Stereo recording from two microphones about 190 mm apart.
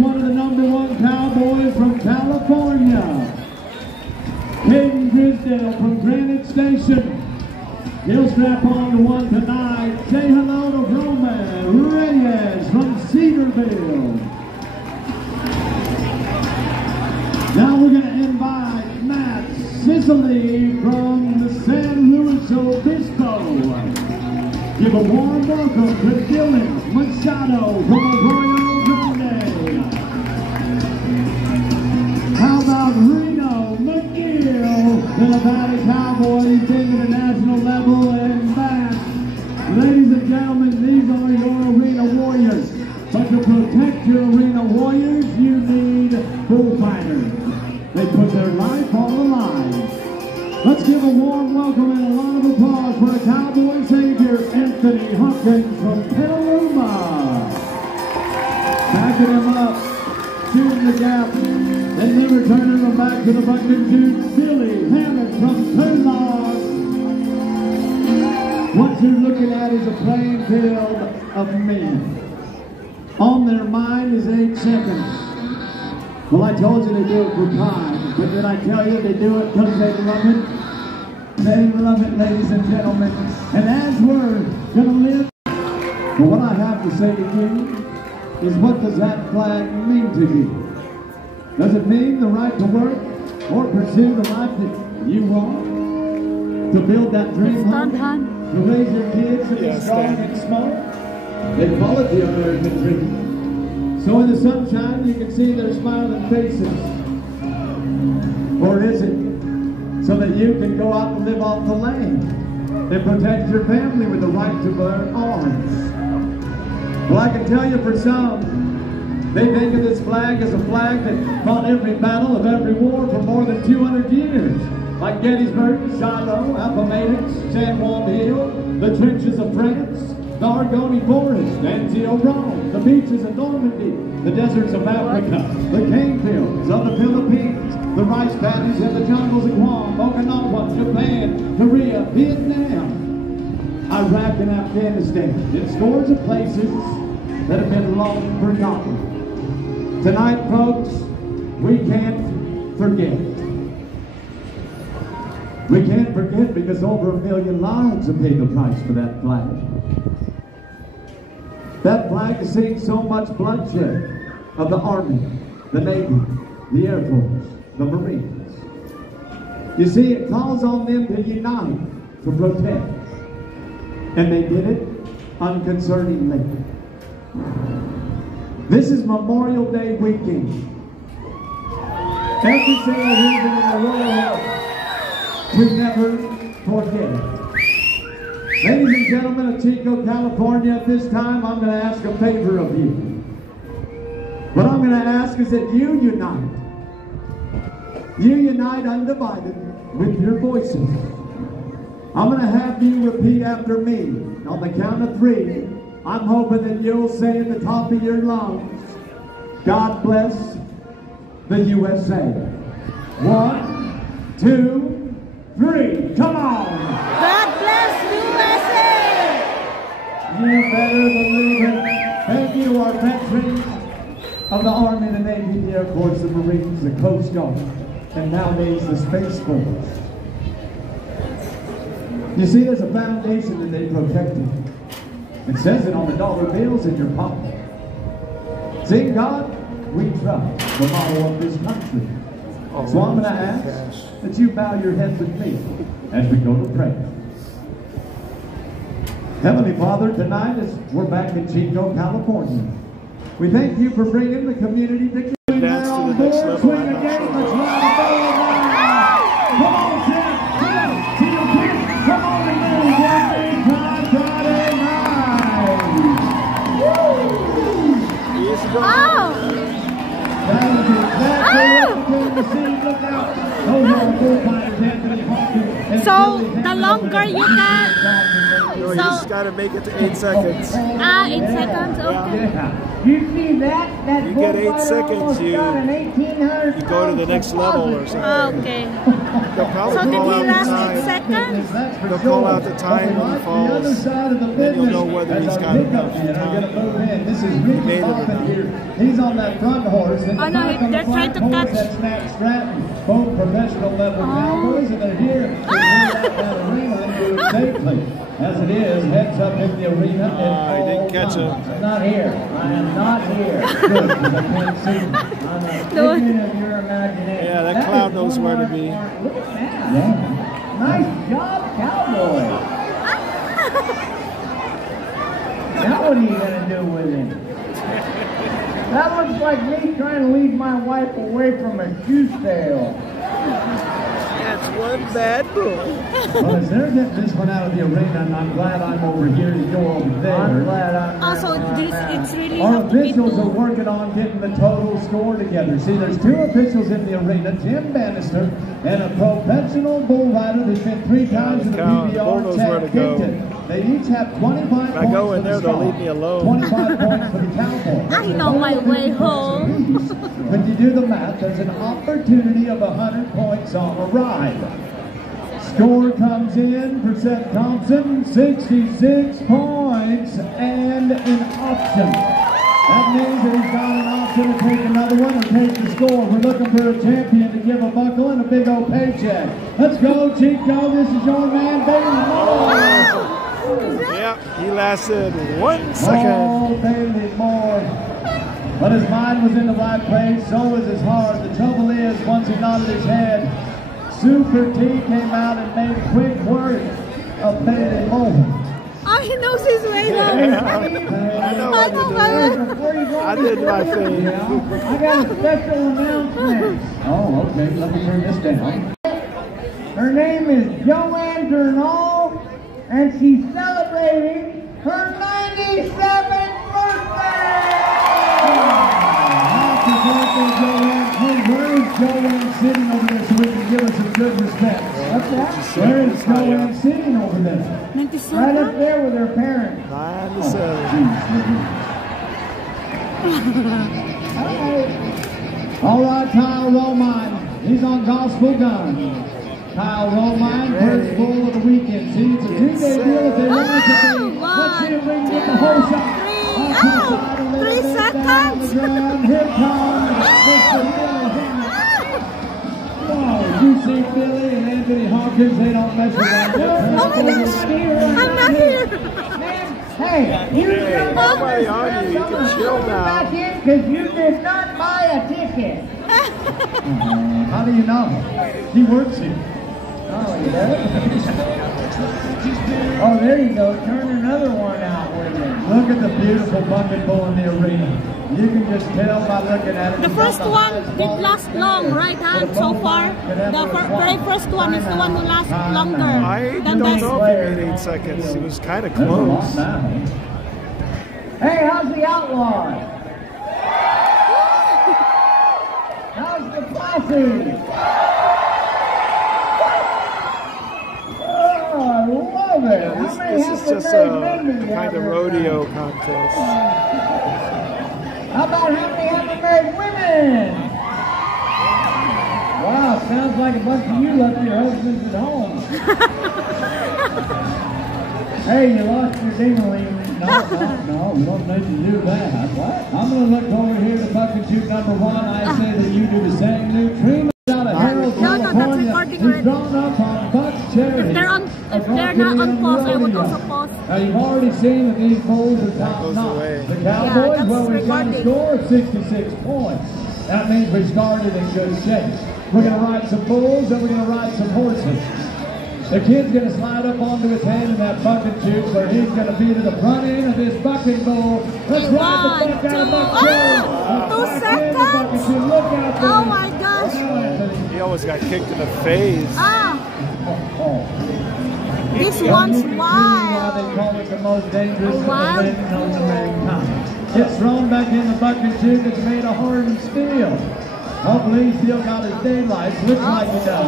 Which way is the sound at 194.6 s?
15° left (ahead or behind).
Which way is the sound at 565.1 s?
10° left (ahead or behind).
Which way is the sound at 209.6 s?
10° left (ahead or behind).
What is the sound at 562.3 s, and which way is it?
Speech, 20° left (ahead or behind).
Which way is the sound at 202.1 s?
15° left (ahead or behind).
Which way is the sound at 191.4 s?
15° left (ahead or behind).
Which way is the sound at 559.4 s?
15° left (ahead or behind).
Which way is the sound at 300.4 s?
10° left (ahead or behind).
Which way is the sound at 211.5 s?
10° left (ahead or behind).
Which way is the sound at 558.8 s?
10° right (ahead or behind).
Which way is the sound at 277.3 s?
25° left (ahead or behind).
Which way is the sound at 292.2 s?
20° right (ahead or behind).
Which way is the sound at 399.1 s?
20° left (ahead or behind).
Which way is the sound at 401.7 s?
25° left (ahead or behind).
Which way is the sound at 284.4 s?
30° right (ahead or behind).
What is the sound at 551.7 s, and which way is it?
Speech, 25° left (ahead or behind).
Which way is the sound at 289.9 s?
5° left (ahead or behind).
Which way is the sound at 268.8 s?
10° left (ahead or behind).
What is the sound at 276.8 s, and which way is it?
Music, centre (ahead or behind).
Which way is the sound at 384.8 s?
5° right (ahead or behind).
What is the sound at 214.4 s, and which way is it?
A man's voice, 10° left (ahead or behind).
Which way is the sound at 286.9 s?
30° right (ahead or behind).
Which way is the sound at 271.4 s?
10° left (ahead or behind).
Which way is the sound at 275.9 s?
5° left (ahead or behind).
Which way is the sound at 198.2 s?
10° left (ahead or behind).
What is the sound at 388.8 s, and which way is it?
Speech, 10° left (ahead or behind).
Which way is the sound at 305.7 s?
Centre (ahead or behind).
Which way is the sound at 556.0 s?
15° left (ahead or behind).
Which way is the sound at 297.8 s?
20° right (ahead or behind).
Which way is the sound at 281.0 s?
5° right (ahead or behind).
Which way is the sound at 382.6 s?
15° left (ahead or behind).